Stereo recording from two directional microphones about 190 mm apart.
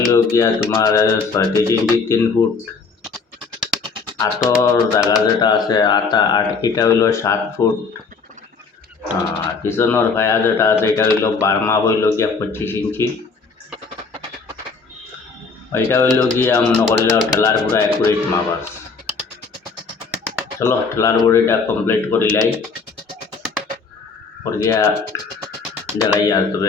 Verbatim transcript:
লগীয়া তোমাৰ ছয়ত্ৰিছ ইঞ্চি তিন ফুট আঁতৰ জাগা যেটা আছে আটা আট এটা হইল সাত ফুট পিছনের ভায়া যেটা আছে এটা হইল বার্মা হইল গিয়া পঁচিশ ইঞ্চি এটা হইল গিয়া মনে করলে ঠেলার পুরা একুরেট মাপ আছে চলো ঠেলার বডিটা কমপ্লিট করিলাই গিয়া দেখাই আর তবে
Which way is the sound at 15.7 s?
10° left (ahead or behind).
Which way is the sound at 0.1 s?
15° left (ahead or behind).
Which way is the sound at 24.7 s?
20° left (ahead or behind).